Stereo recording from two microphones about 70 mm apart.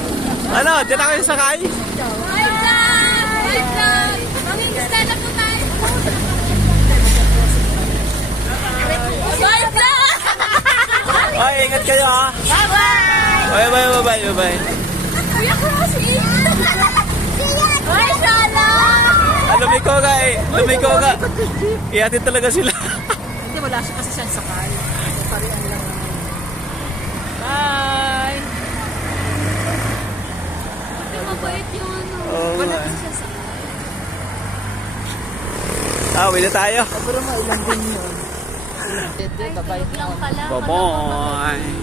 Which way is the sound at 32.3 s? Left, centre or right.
Left.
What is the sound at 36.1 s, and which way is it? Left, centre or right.
Speech, left.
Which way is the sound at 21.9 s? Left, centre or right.
Centre.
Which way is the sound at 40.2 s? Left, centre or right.
Centre.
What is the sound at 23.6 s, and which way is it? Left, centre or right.
Speech, right.